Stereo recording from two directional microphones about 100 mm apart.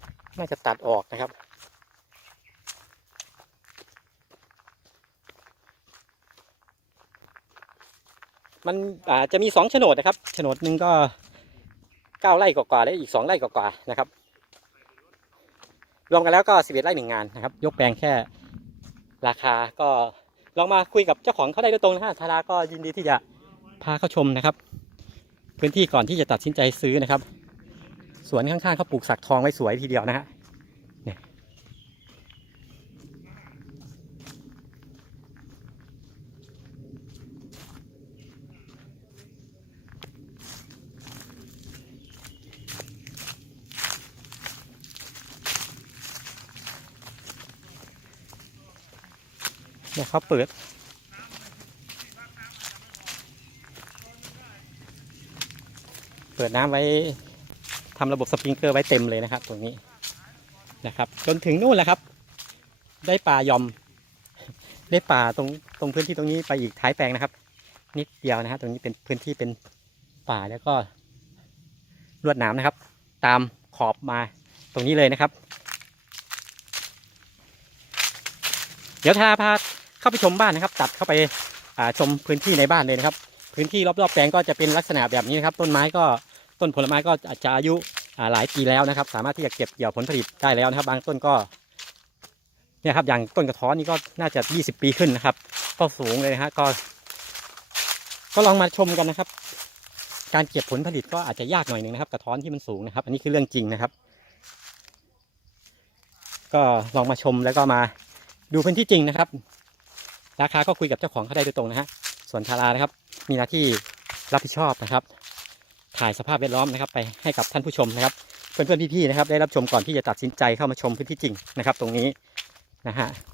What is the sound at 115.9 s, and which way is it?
Speech, 75° right (ahead or behind).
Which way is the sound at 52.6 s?
Centre (ahead or behind).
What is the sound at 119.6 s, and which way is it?
Speech, 15° right (ahead or behind).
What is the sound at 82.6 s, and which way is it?
Speech, 40° right (ahead or behind).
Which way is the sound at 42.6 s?
15° right (ahead or behind).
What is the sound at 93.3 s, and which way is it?
Speech, 30° right (ahead or behind).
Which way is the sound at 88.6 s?
45° right (ahead or behind).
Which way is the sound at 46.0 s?
30° right (ahead or behind).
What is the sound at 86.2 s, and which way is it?
Speech, 70° right (ahead or behind).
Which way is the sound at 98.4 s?
45° right (ahead or behind).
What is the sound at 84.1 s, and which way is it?
Speech, 45° right (ahead or behind).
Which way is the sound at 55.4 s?
15° right (ahead or behind).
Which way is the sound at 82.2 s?
20° right (ahead or behind).